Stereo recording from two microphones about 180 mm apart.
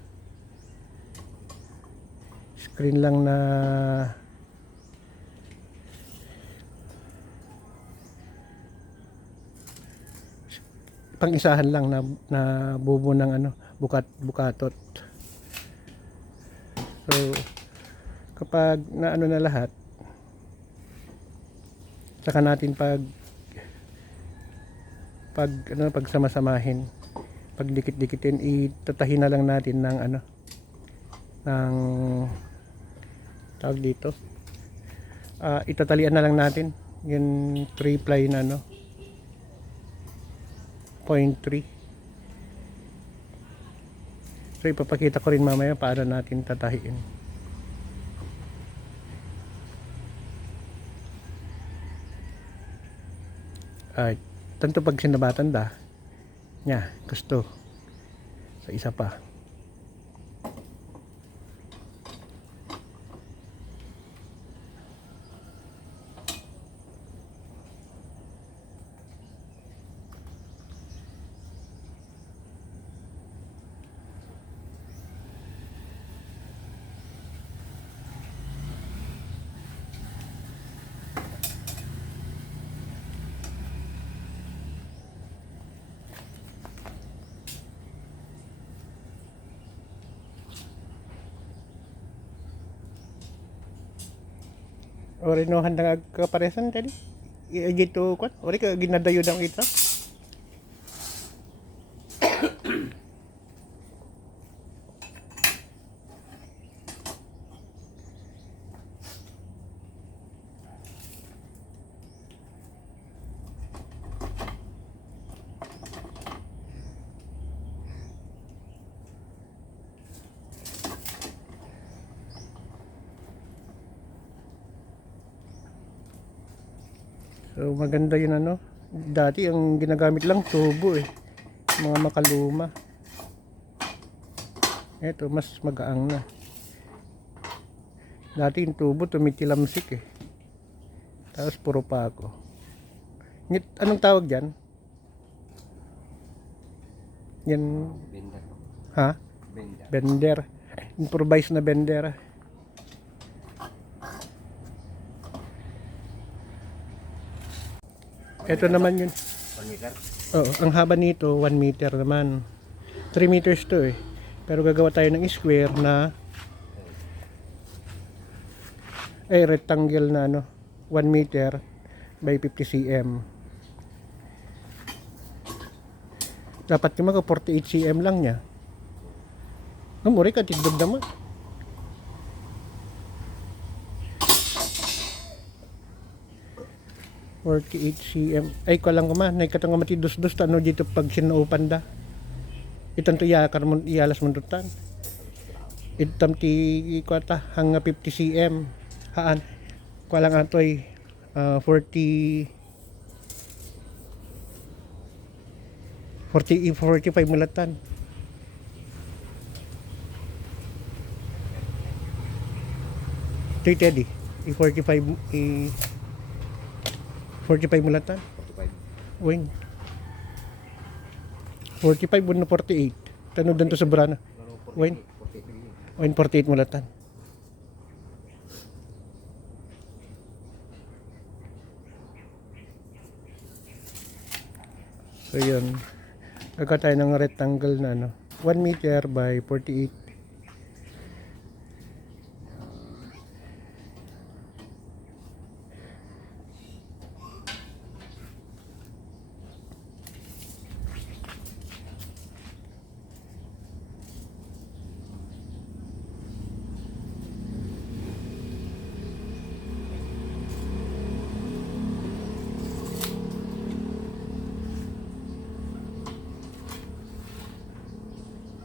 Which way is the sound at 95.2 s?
15° left (ahead or behind).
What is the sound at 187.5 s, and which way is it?
Speech, 25° left (ahead or behind).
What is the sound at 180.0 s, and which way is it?
Speech, 25° left (ahead or behind).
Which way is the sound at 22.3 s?
15° left (ahead or behind).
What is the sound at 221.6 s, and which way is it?
Speech, 35° left (ahead or behind).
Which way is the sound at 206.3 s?
55° left (ahead or behind).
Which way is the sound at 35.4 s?
10° left (ahead or behind).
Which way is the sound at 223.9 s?
35° left (ahead or behind).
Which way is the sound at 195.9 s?
35° left (ahead or behind).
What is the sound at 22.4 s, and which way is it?
Speech, 15° left (ahead or behind).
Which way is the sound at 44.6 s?
15° left (ahead or behind).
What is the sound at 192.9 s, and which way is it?
Speech, 35° left (ahead or behind).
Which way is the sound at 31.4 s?
15° left (ahead or behind).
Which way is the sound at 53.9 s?
15° left (ahead or behind).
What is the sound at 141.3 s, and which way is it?
Speech, 15° left (ahead or behind).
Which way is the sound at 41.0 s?
Centre (ahead or behind).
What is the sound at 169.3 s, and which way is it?
Speech, 25° left (ahead or behind).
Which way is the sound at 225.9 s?
35° left (ahead or behind).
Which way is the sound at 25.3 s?
15° left (ahead or behind).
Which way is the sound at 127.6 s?
15° left (ahead or behind).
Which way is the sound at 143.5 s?
20° left (ahead or behind).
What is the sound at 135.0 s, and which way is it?
Speech, 20° left (ahead or behind).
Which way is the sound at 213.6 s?
55° left (ahead or behind).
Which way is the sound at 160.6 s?
40° left (ahead or behind).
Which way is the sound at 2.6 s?
15° left (ahead or behind).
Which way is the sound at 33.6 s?
25° left (ahead or behind).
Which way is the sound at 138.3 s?
20° left (ahead or behind).